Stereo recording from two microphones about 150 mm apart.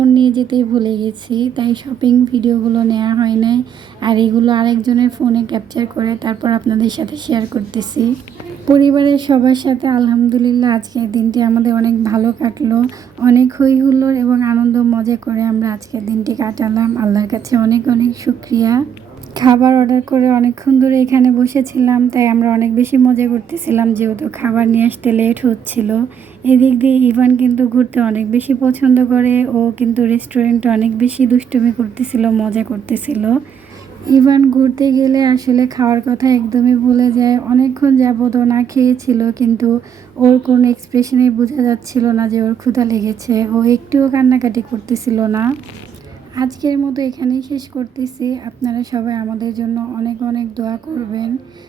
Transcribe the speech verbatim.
Phone নিয়ে যেতেই ভুলে গেছি, তাই শপিং ভিডিওগুলো নেওয়া হয় নাই। আর এগুলো আরেকজনের ফোনে ক্যাপচার করে তারপর আপনাদের সাথে শেয়ার করতেছি। পরিবারের সবার সাথে আলহামদুলিল্লাহ আজকের দিনটি আমাদের অনেক ভালো কাটলো। অনেক হই হুল্লোড় এবং আনন্দ মজা করে আমরা আজকের দিনটি কাটালাম। আল্লাহর কাছে অনেক অনেক শুকরিয়া। খাবার অর্ডার করে অনেকক্ষণ ধরে এখানে বসেছিলাম, তাই আমরা অনেক বেশি মজা করতেছিলাম যেহেতু খাবার নিয়ে আসতে লেট হচ্ছিল। এদিক দিয়ে ইভান কিন্তু ঘুরতে অনেক বেশি পছন্দ করে, ও কিন্তু রেস্টুরেন্টে অনেক বেশি দুষ্টুমি করতেছিল, মজা করতেছিল। ইভান ঘুরতে গেলে আসলে খাওয়ার কথা একদমই ভুলে যায়। অনেকক্ষণ যাবত ও না খেয়েছিল, কিন্তু ওর কোনো এক্সপ্রেশনেই বোঝা যাচ্ছিল না যে ওর ক্ষুধা লেগেছে। ও একটুও কান্নাকাটি করতেছিল না। আজকের মতো এখানেই শেষ করতেছি। আপনারা সবাই আমাদের জন্য অনেক অনেক দোয়া করবেন।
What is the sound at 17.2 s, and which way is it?
A woman's voice, 25° right (ahead or behind).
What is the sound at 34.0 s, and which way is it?
A woman's voice, 25° right (ahead or behind).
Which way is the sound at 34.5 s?
25° right (ahead or behind).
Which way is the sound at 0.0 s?
30° right (ahead or behind).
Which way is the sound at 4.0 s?
30° right (ahead or behind).